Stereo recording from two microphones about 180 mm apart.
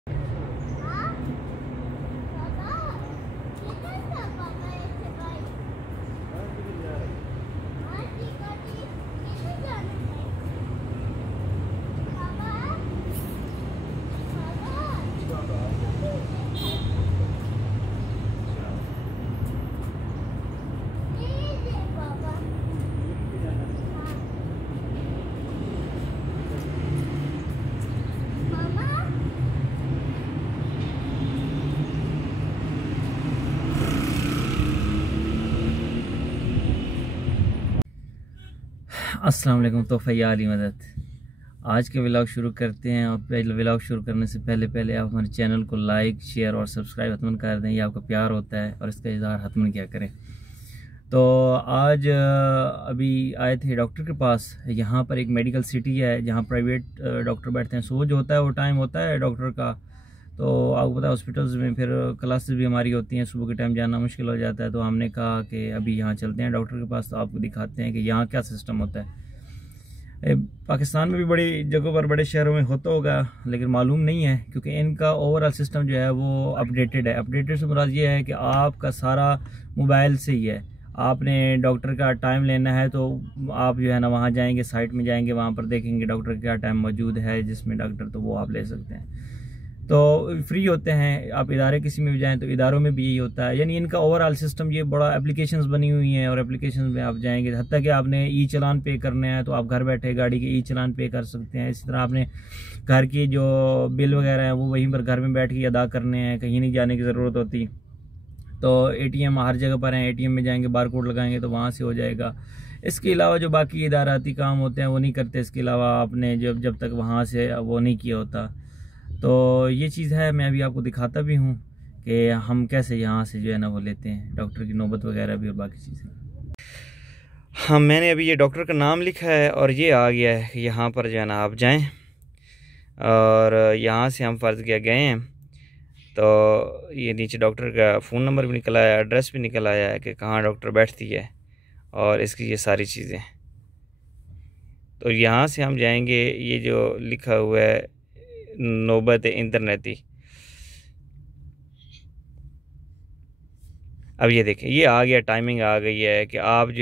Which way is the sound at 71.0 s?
5° left (ahead or behind).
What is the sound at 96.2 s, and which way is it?
Speech, 10° left (ahead or behind).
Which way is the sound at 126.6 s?
5° left (ahead or behind).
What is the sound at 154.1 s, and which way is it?
Speech, centre (ahead or behind).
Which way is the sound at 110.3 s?
10° left (ahead or behind).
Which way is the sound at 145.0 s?
Centre (ahead or behind).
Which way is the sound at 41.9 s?
10° left (ahead or behind).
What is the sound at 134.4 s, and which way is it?
Speech, centre (ahead or behind).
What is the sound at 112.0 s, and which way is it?
Speech, 10° left (ahead or behind).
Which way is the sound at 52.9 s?
10° left (ahead or behind).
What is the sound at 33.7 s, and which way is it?
Vehicle, 15° left (ahead or behind).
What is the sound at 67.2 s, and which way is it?
Speech, 10° left (ahead or behind).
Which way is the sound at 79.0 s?
5° left (ahead or behind).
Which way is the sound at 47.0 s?
10° left (ahead or behind).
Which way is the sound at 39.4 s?
5° left (ahead or behind).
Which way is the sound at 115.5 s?
5° left (ahead or behind).